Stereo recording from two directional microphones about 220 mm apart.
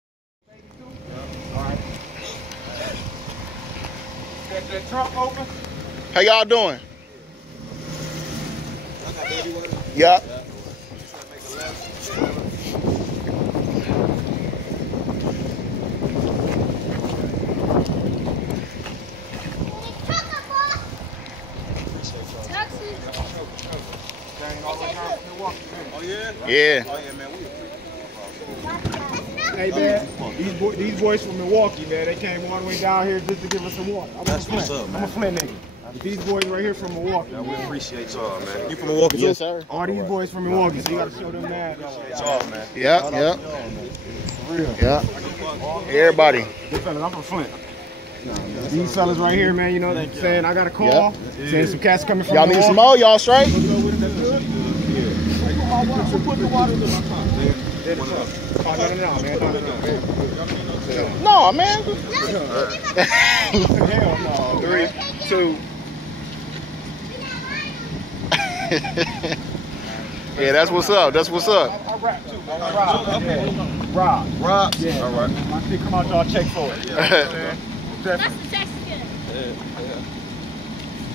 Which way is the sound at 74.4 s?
5° left (ahead or behind).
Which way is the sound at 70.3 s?
5° right (ahead or behind).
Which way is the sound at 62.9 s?
5° right (ahead or behind).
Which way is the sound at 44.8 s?
15° right (ahead or behind).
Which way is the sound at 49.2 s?
40° right (ahead or behind).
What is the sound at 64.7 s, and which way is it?
Speech, 45° left (ahead or behind).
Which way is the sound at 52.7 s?
10° left (ahead or behind).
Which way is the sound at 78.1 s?
45° left (ahead or behind).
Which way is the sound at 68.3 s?
Centre (ahead or behind).